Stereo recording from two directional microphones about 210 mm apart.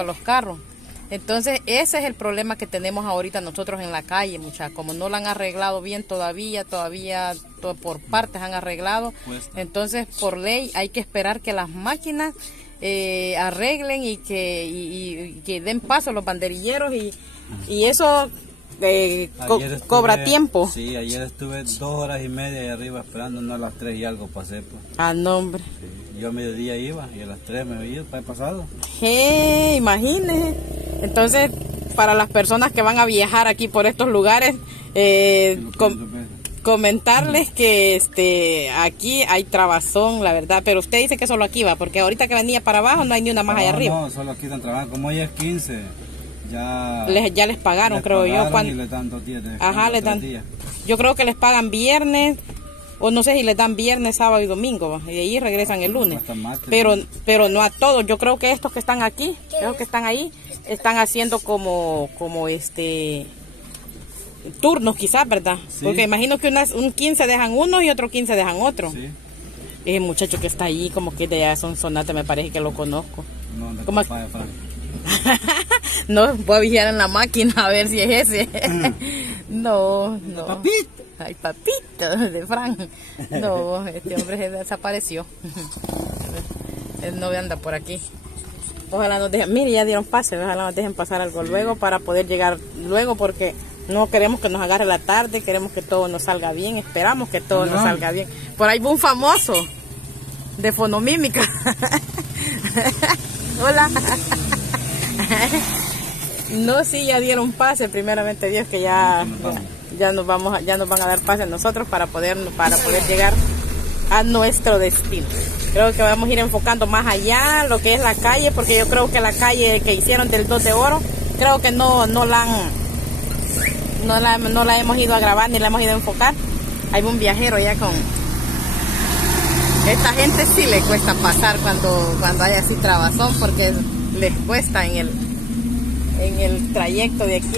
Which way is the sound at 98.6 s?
Centre (ahead or behind).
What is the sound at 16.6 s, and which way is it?
Speech, 25° left (ahead or behind).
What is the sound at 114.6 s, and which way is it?
Speech, 15° left (ahead or behind).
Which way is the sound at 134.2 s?
5° right (ahead or behind).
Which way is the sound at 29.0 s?
25° left (ahead or behind).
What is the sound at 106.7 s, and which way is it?
Speech, 20° left (ahead or behind).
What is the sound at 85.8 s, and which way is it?
Speech, 15° left (ahead or behind).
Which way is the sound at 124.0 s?
15° left (ahead or behind).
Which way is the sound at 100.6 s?
10° right (ahead or behind).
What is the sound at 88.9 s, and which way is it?
Speech, 20° left (ahead or behind).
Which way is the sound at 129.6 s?
15° right (ahead or behind).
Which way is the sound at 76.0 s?
Centre (ahead or behind).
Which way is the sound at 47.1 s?
30° left (ahead or behind).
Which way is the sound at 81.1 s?
10° right (ahead or behind).